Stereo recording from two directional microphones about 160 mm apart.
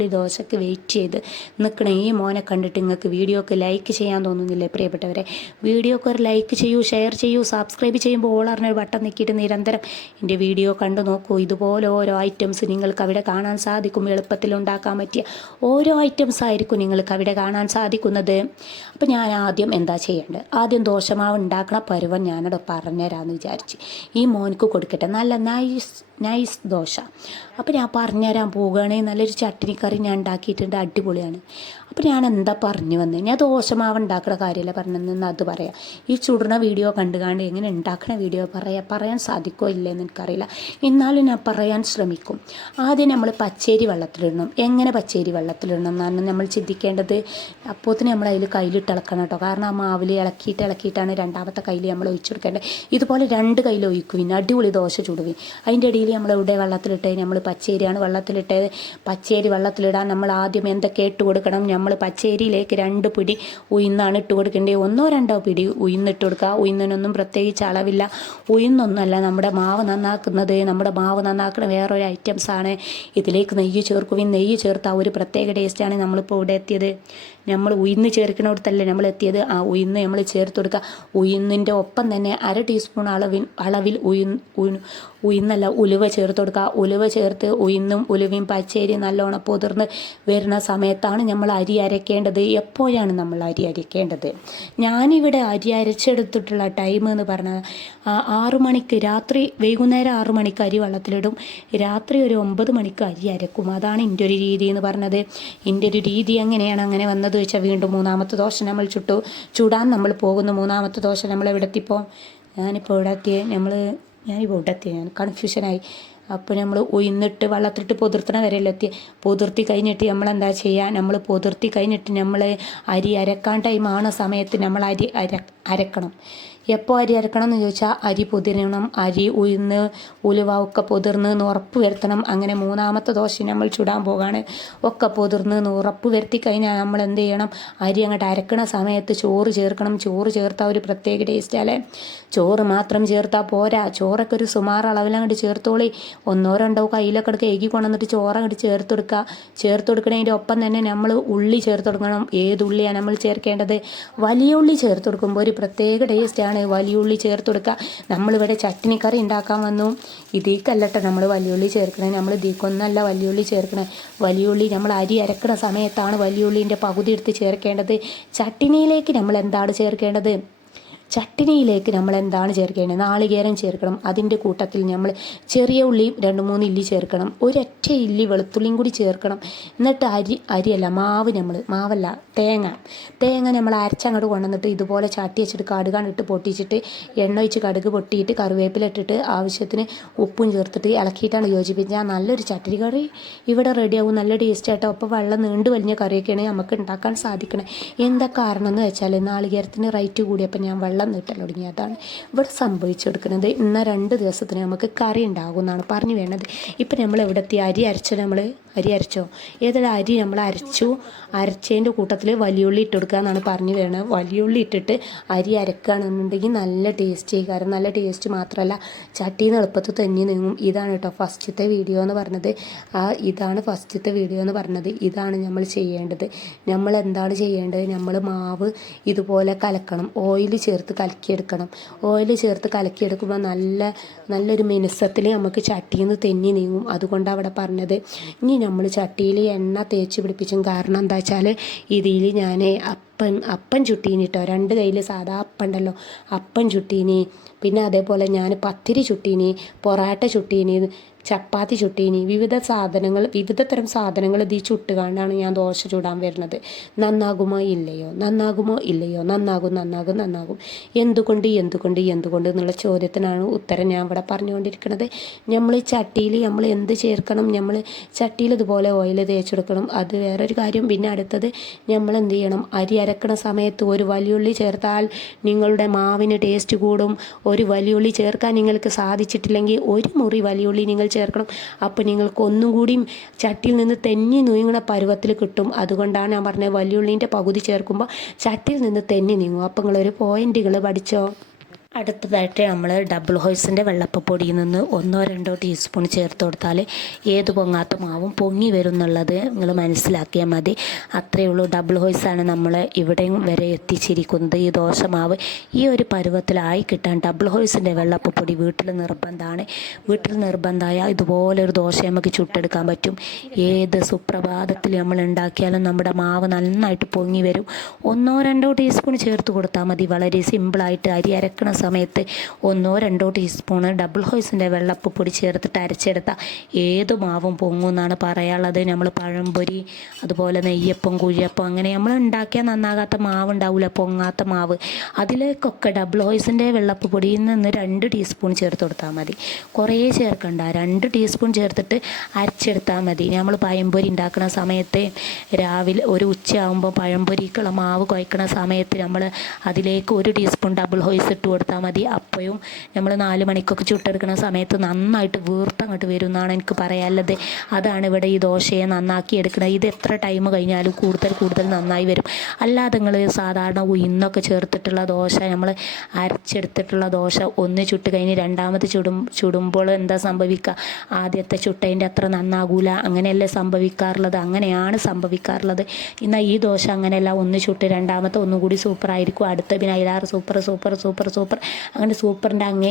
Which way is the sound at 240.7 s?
50° left (ahead or behind).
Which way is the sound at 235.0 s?
40° left (ahead or behind).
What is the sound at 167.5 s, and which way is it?
A woman's voice, 35° left (ahead or behind).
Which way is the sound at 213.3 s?
30° left (ahead or behind).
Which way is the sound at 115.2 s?
30° left (ahead or behind).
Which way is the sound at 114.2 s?
50° left (ahead or behind).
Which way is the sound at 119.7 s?
35° left (ahead or behind).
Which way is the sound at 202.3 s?
25° left (ahead or behind).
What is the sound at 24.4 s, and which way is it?
A woman's voice, 30° left (ahead or behind).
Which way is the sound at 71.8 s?
40° left (ahead or behind).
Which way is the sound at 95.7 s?
35° left (ahead or behind).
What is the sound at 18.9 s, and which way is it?
A woman's voice, 30° left (ahead or behind).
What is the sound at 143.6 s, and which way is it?
A woman's voice, 35° left (ahead or behind).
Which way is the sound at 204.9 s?
40° left (ahead or behind).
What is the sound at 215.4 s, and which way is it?
A woman's voice, 30° left (ahead or behind).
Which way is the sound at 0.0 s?
35° left (ahead or behind).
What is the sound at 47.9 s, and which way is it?
A woman's voice, 25° left (ahead or behind).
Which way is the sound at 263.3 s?
35° left (ahead or behind).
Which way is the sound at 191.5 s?
25° left (ahead or behind).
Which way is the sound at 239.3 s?
30° left (ahead or behind).